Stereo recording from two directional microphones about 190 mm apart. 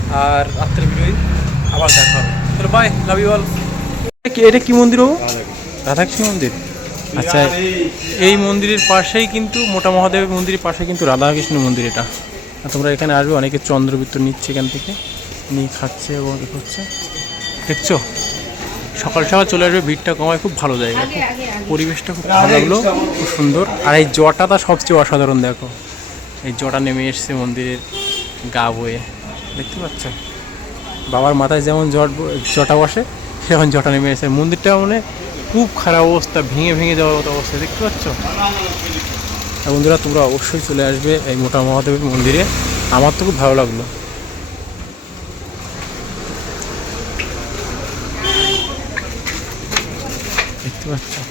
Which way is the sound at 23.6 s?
5° left (ahead or behind).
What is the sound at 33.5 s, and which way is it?
Speech, 20° left (ahead or behind).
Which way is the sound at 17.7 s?
Centre (ahead or behind).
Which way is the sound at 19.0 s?
5° left (ahead or behind).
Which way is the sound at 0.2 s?
5° right (ahead or behind).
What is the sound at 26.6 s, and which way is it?
Speech, 5° left (ahead or behind).